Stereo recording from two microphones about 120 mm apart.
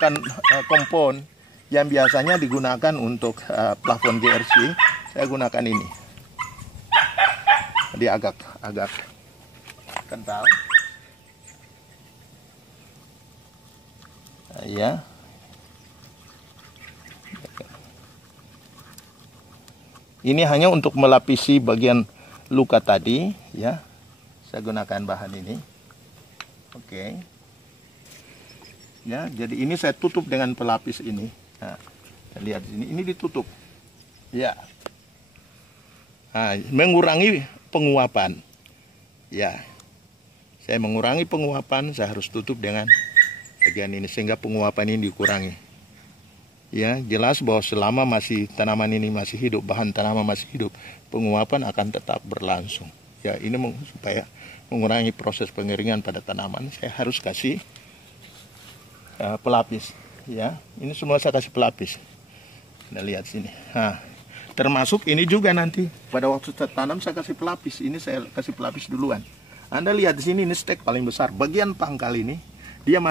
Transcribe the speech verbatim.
kan uh, kompon yang biasanya digunakan untuk uh, plafon G R C. Saya gunakan ini. Dia agak agak kental. Uh, ya. Ini hanya untuk melapisi bagian luka tadi, ya. Saya gunakan bahan ini. Oke. Ya, jadi ini saya tutup dengan pelapis ini. Nah, lihat sini, ini ditutup. Ya. Nah, mengurangi penguapan. Ya. Saya mengurangi penguapan, saya harus tutup dengan bagian ini sehingga penguapan ini dikurangi. Ya, jelas bahwa selama masih tanaman ini masih hidup, bahan tanaman masih hidup, penguapan akan tetap berlangsung. Ya, ini meng, supaya mengurangi proses pengeringan pada tanaman, saya harus kasih uh, pelapis. Ya, ini semua saya kasih pelapis. Anda lihat sini. Nah, termasuk ini juga nanti pada waktu saya tanam saya kasih pelapis. Ini saya kasih pelapis duluan. Anda lihat di sini, ini stek paling besar. Bagian pangkal ini dia masih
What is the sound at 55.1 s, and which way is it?
Speech, 90° left.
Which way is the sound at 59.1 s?
70° left (ahead or behind).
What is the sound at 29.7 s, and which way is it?
Speech, 20° left (ahead or behind).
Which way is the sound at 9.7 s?
20° left (ahead or behind).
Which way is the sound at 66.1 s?
15° left (ahead or behind).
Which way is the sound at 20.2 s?
65° left (ahead or behind).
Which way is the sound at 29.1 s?
10° left (ahead or behind).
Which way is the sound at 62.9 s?
90° left.